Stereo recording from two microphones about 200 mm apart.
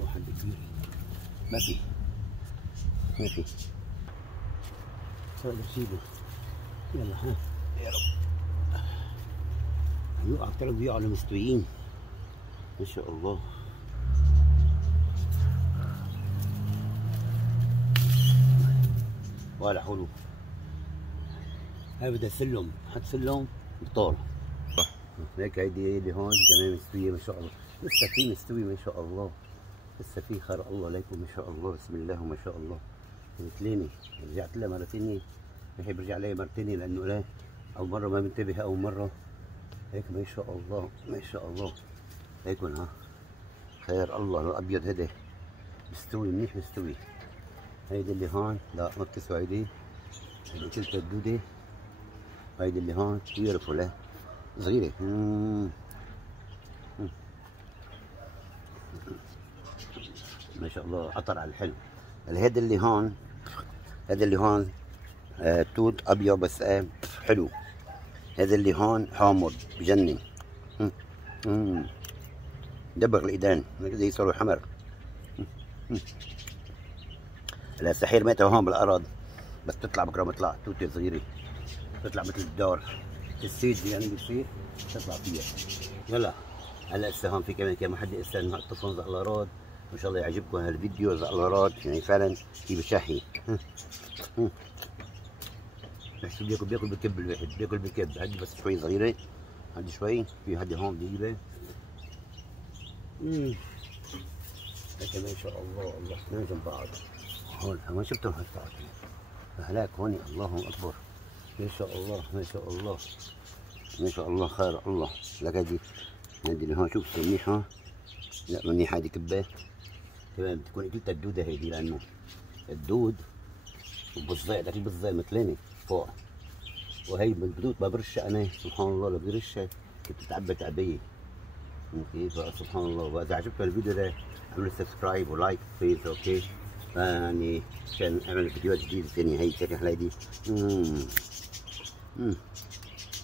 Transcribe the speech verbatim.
حد كبير ما في ما في تقدر سيبه. يلا ها يا رب. هيقع التلات بيقعوا على مستويين ما شاء الله. ولا حلو. هاي بدها سلم، حط سلم بطارة. صح. هيك هيدي اللي هون كمان مستوية ما شاء الله، لسه في مستوي ما شاء الله، لسه في خير الله عليكم ما شاء الله، بسم الله وما شاء الله. مثليني رجعت لها مرة ثانية، بحب ارجع لها مرة ثانية لأنه لا أول مرة ما بنتبه أول مرة. هيك ما شاء الله ما شاء الله. هيكون ها خير الله. الأبيض هذا مستوي منيح مستوي. هيدي اللي هون لا ما بتسوى هيدي، اللي قلت الدودة. هيدي اللي هون بيورفول صغيرة. مم. مم. ما شاء الله عطر على الحلو. هذا اللي هون هذا اللي هون آه توت ابيض بس آه حلو. هذا اللي هون حامض بجنن. امم دبغ الايدان زي صاروا حمر. هلا السحير ماتوا هون بالارض بس تطلع بكره بتطلع توته صغيره بتطلع مثل الدار السيد يعني بيصير تطلع فيها. يلا هلا هسه هون في كمان كم حد استنى الطفل زغلرات. ان شاء الله يعجبكم هالفيديو. زغلرات يعني فعلا في بشحي. بحسب بياكل بياكل بكب الواحد بياكل بكب. هدي بس شوي صغيره هدي شوي في هدي هون بجيبها. امم هيك ما شاء الله. الله اثنين جنب بعض هون ما شفتهم هالطاقه هلاك هون. الله اكبر ما شاء الله ما شاء الله ما شاء الله خير الله. لك هدي هدي اللي هون شوف منيحه. لا منيحه هدي كبه كمان بتكون اكلتها الدوده هيدي لانه الدود والبزاي تاكل البزاي مثلاني فوق. وهي بالبدوت ما برشها انا سبحان الله لو برشها كنت بتعبى تعبيه. كيف سبحان الله. واذا عجبكم الفيديو ده اعملوا سبسكرايب ولايك بليز اوكي. يعني عشان اعمل فيديوهات جديده ثانيه. هي شكل هيدي. امم امم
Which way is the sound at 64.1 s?
5° right (ahead or behind).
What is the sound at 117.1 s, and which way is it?
Speech, 35° left (ahead or behind).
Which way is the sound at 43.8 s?
15° right (ahead or behind).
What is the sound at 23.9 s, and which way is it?
Speech, 25° left (ahead or behind).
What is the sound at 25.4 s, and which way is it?
Speech, 10° right (ahead or behind).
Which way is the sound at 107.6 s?
5° right (ahead or behind).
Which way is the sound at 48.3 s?
5° right (ahead or behind).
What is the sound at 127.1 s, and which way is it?
Speech, 5° right (ahead or behind).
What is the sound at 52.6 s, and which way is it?
Speech, 15° right (ahead or behind).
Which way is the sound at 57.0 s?
10° right (ahead or behind).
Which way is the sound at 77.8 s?
5° left (ahead or behind).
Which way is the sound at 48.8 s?
20° right (ahead or behind).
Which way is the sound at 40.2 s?
10° right (ahead or behind).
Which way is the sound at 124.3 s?
Centre (ahead or behind).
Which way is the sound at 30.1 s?
20° right (ahead or behind).